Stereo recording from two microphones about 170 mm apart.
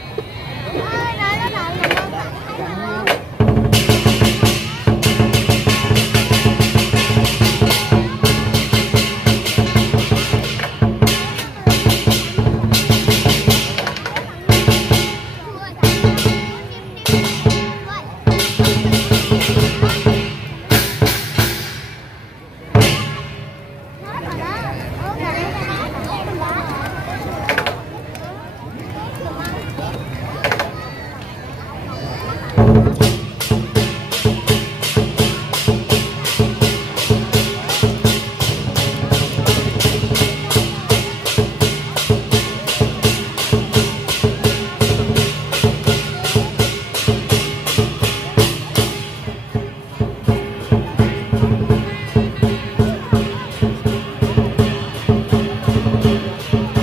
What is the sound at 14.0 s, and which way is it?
Music, centre (ahead or behind).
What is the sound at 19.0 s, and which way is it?
Music, 5° left (ahead or behind).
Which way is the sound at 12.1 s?
20° left (ahead or behind).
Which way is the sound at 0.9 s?
Centre (ahead or behind).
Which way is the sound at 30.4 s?
20° left (ahead or behind).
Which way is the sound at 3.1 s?
Centre (ahead or behind).